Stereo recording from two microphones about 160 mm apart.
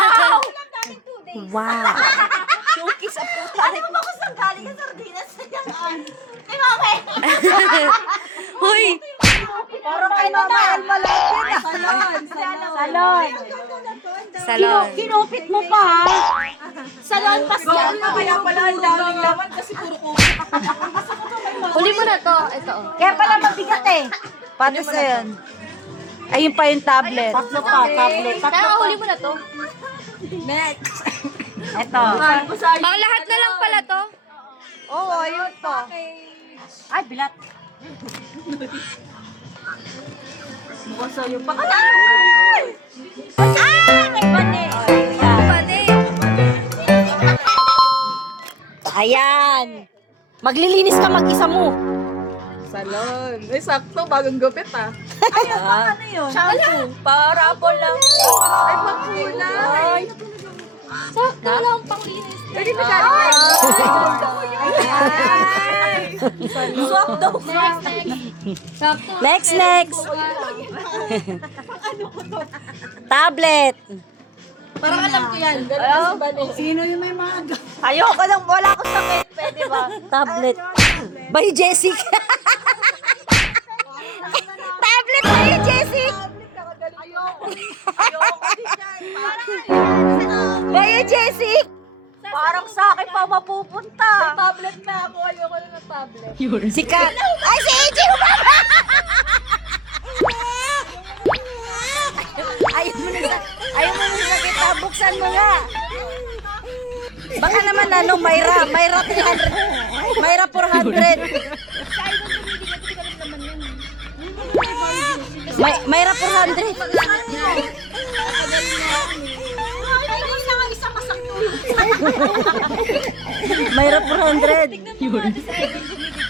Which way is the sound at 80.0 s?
25° right (ahead or behind).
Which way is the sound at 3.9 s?
15° left (ahead or behind).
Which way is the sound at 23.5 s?
5° left (ahead or behind).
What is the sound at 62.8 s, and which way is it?
Speech, 30° right (ahead or behind).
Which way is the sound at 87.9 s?
60° right (ahead or behind).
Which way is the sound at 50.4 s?
15° right (ahead or behind).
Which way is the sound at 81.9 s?
25° right (ahead or behind).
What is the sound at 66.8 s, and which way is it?
A woman's voice, 30° right (ahead or behind).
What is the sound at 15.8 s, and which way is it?
Speech, centre (ahead or behind).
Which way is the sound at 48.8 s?
35° right (ahead or behind).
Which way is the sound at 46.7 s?
Centre (ahead or behind).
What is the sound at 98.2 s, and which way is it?
Snicker, 30° right (ahead or behind).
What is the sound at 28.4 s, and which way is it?
A woman's voice, 25° right (ahead or behind).